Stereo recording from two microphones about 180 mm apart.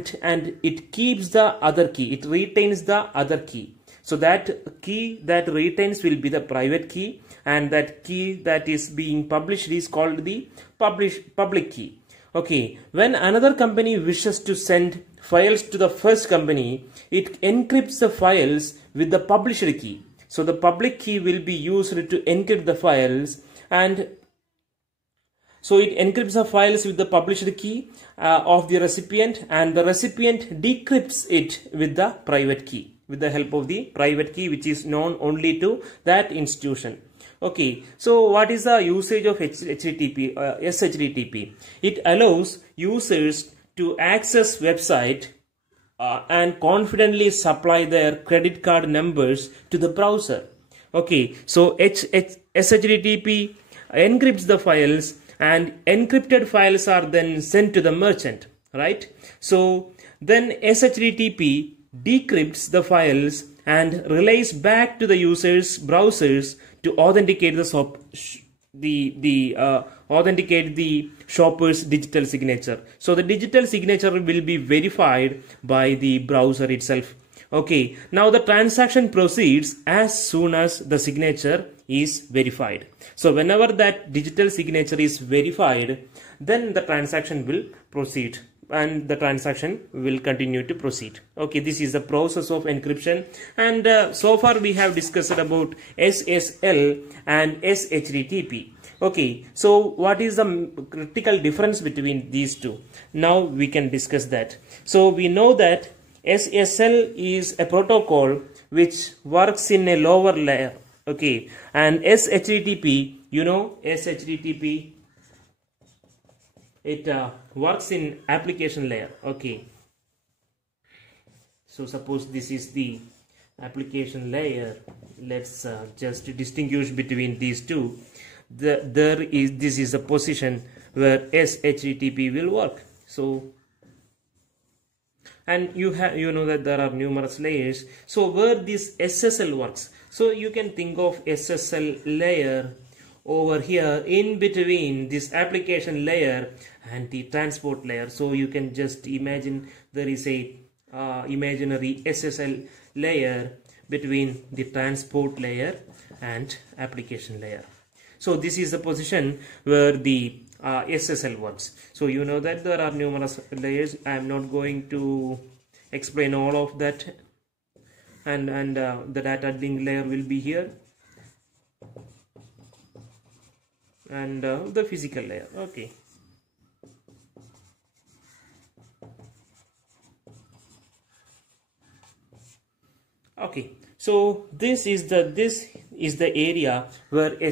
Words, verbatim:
and it keeps the other key. It retains the other key. So that key that retains will be the private key, and that key that is being published is called the publish public key. Okay, when another company wishes to send files to the first company, it encrypts the files with the published key. So the public key will be used to encrypt the files, and so it encrypts the files with the published key uh, of the recipient, and the recipient decrypts it with the private key, with the help of the private key, which is known only to that institution. Okay, so what is the usage of H T T P, uh, S H T T P? It allows users to access website uh, and confidently supply their credit card numbers to the browser. Okay, so H H S H T T P encrypts the files, and encrypted files are then sent to the merchant, right? So then S H T T P decrypts the files and relays back to the user's browsers to authenticate the shop, the the uh, authenticate the shopper's digital signature. So the digital signature will be verified by the browser itself. Okay, now the transaction proceeds as soon as the signature is verified. So whenever that digital signature is verified, then the transaction will proceed, and the transaction will continue to proceed. Okay, this is the process of encryption, and uh, so far we have discussed about S S L and S H T T P. Okay, so what is the critical difference between these two? Now we can discuss that. So we know that S S L is a protocol which works in a lower layer. Okay, and S H T T P, you know, S H T T P, it uh, works in application layer. Okay, so suppose this is the application layer. Let's uh, just distinguish between these two. The, there is this is a position where S H T T P will work. So, and you have you know that there are numerous layers. So where this S S L works, so you can think of S S L layer over here in between this application layer and the transport layer. So you can just imagine there is a uh, imaginary S S L layer between the transport layer and application layer. So this is the position where the uh, S S L works. So you know that there are numerous layers. I am not going to explain all of that, and and uh, the data link layer will be here, and uh, the physical layer. Okay, okay, so this is the this is the area where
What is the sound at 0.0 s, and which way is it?
Speech, 20° right (ahead or behind).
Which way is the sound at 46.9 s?
30° right (ahead or behind).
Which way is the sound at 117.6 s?
65° right (ahead or behind).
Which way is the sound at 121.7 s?
65° right (ahead or behind).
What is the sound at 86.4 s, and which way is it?
Speech, 15° right (ahead or behind).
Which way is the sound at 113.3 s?
45° right (ahead or behind).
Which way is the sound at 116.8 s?
60° right (ahead or behind).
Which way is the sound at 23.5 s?
25° right (ahead or behind).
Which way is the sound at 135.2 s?
60° right (ahead or behind).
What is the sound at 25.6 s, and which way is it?
Speech, 30° right (ahead or behind).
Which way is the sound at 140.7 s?
65° right (ahead or behind).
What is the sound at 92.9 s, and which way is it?
Speech, 50° right (ahead or behind).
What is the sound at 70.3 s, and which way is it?
Speech, 60° right (ahead or behind).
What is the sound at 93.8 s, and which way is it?
Speech, 65° right (ahead or behind).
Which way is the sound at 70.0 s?
65° right (ahead or behind).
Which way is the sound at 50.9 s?
45° right (ahead or behind).